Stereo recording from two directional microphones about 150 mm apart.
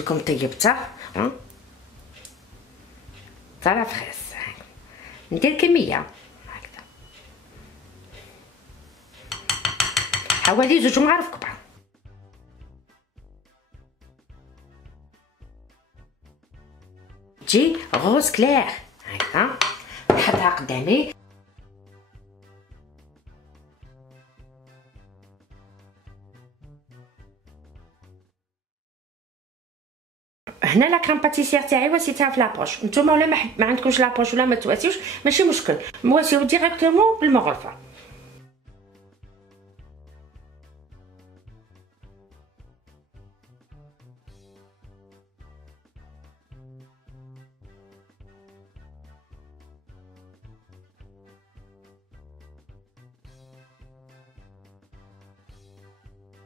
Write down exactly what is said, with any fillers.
Kommt der Gipsa? Hm? Zara fresse. ندير كمية هكذا. حوالي زوج معالق كبار. تجي غوز كلير هكذا. نحطها قدامي. هنا لا كريم باتيسير تاعي واسيتها في لابوش. نتوما ولا ما عندكمش لابوش ولا ما تواسيوش ماشي مشكل، مواسيو ديريكتومون بالمغرفه.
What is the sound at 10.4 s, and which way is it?
Speech, 20° left (ahead or behind).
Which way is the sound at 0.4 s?
25° left (ahead or behind).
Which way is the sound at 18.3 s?
20° left (ahead or behind).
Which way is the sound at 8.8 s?
Centre (ahead or behind).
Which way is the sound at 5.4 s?
20° left (ahead or behind).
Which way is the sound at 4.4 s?
25° left (ahead or behind).